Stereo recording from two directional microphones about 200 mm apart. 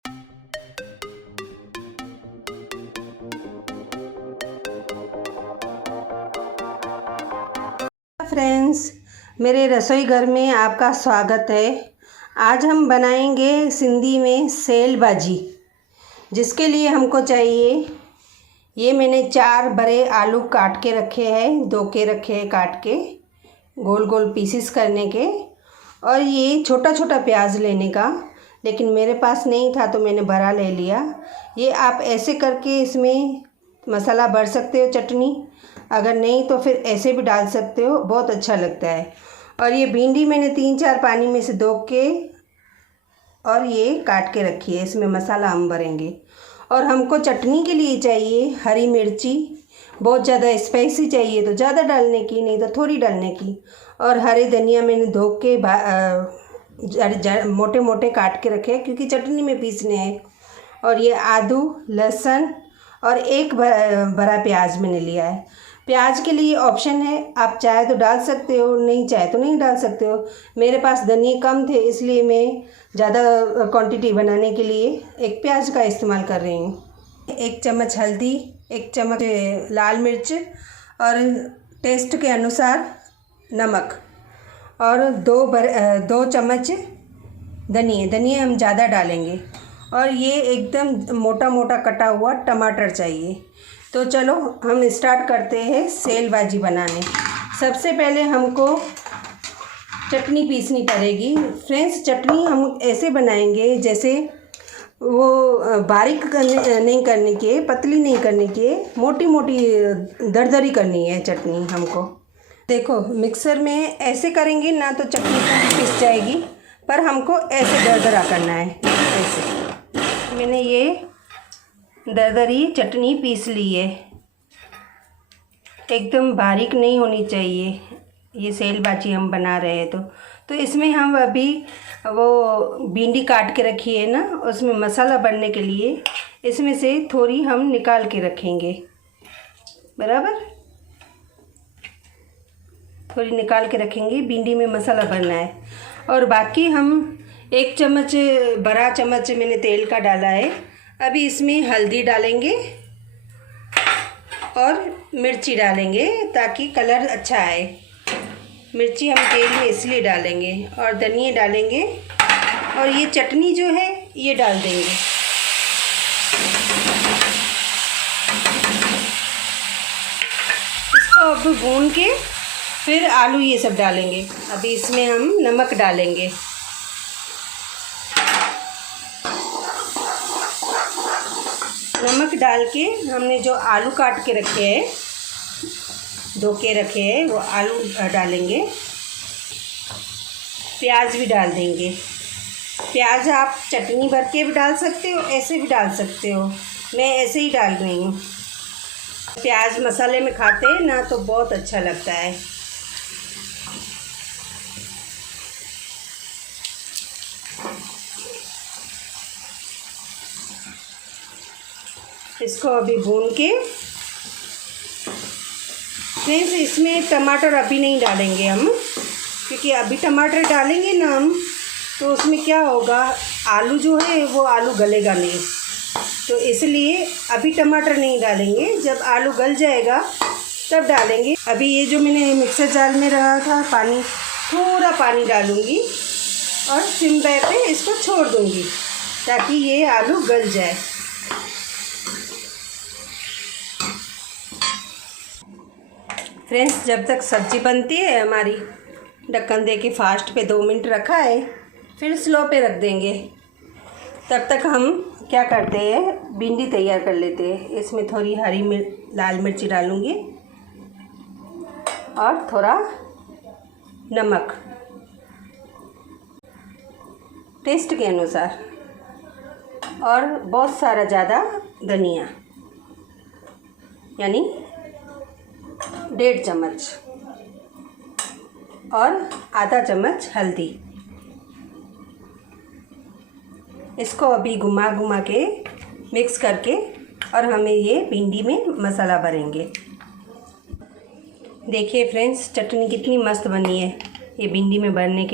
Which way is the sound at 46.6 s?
10° right (ahead or behind).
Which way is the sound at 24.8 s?
10° right (ahead or behind).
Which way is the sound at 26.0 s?
10° right (ahead or behind).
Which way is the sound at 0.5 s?
Centre (ahead or behind).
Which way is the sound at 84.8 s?
15° right (ahead or behind).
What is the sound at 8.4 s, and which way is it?
A woman's voice, 10° right (ahead or behind).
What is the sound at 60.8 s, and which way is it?
Speech, 15° right (ahead or behind).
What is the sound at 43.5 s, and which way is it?
A woman's voice, 10° right (ahead or behind).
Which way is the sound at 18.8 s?
15° right (ahead or behind).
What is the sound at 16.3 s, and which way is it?
A woman's voice, 10° right (ahead or behind).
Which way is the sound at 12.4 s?
15° right (ahead or behind).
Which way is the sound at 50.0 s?
10° right (ahead or behind).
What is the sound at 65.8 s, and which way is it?
Speech, 15° right (ahead or behind).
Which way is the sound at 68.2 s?
15° right (ahead or behind).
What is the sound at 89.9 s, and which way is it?
A woman's voice, 20° right (ahead or behind).